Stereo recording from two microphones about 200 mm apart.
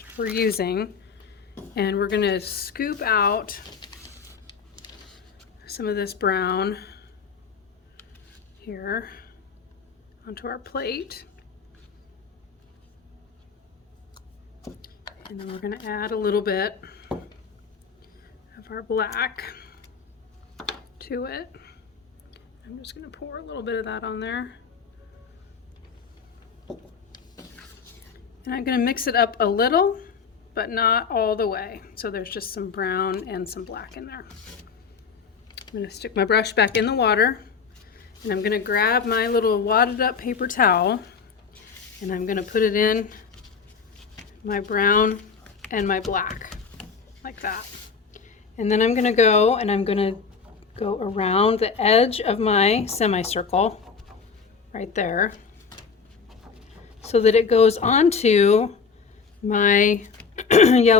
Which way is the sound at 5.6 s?
50° left (ahead or behind).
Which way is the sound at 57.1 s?
35° left (ahead or behind).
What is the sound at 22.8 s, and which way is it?
Speech, 60° left (ahead or behind).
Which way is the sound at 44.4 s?
40° left (ahead or behind).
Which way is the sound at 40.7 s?
55° left (ahead or behind).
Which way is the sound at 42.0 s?
45° left (ahead or behind).